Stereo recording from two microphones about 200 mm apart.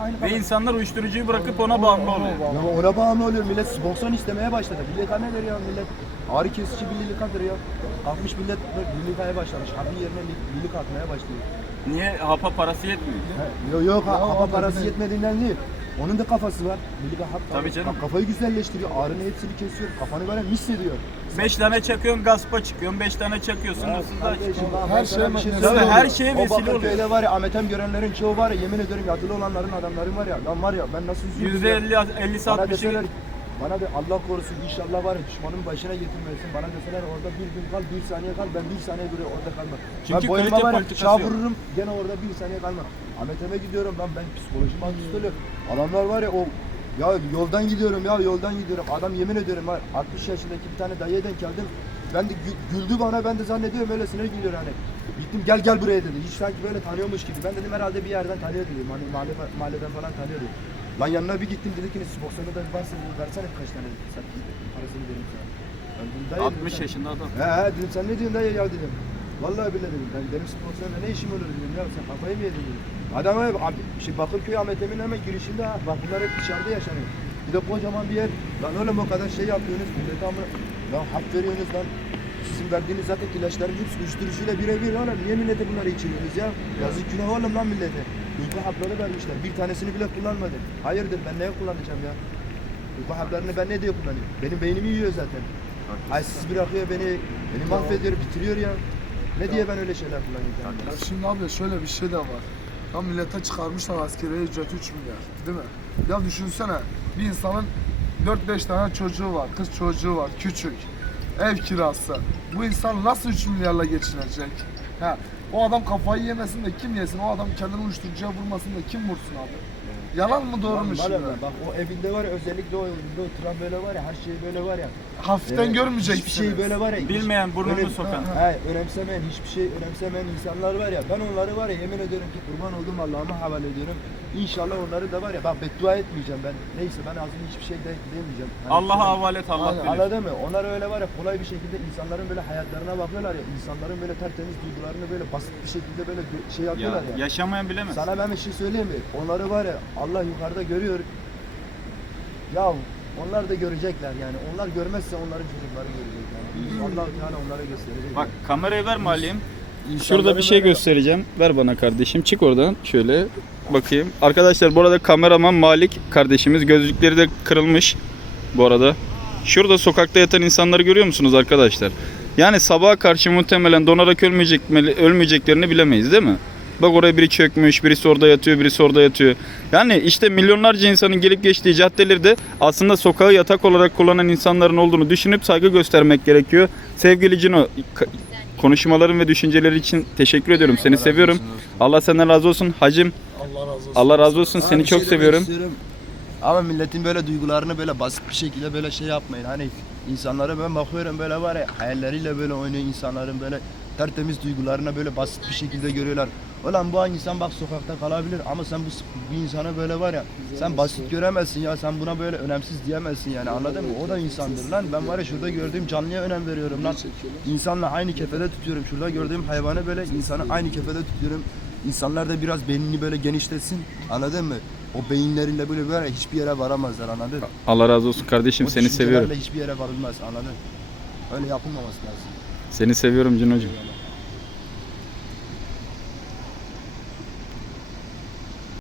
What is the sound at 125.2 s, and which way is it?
Speech, centre (ahead or behind).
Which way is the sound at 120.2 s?
Centre (ahead or behind).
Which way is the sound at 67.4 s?
20° left (ahead or behind).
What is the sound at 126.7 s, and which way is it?
A man's voice, 25° left (ahead or behind).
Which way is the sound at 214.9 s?
Centre (ahead or behind).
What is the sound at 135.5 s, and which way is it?
Speech, 5° left (ahead or behind).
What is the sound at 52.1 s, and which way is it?
Speech, 15° left (ahead or behind).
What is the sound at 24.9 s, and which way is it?
A man's voice, 25° right (ahead or behind).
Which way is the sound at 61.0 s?
10° left (ahead or behind).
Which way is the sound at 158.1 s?
5° right (ahead or behind).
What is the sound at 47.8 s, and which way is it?
Speech, 20° left (ahead or behind).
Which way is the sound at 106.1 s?
5° right (ahead or behind).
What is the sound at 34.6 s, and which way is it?
Speech, 10° left (ahead or behind).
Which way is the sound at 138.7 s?
10° right (ahead or behind).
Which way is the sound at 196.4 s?
5° left (ahead or behind).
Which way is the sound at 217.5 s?
10° left (ahead or behind).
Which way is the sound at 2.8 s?
15° left (ahead or behind).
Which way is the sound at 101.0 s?
25° right (ahead or behind).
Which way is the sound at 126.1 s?
35° left (ahead or behind).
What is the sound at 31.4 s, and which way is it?
Speech, 10° right (ahead or behind).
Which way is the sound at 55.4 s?
15° left (ahead or behind).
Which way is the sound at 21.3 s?
15° right (ahead or behind).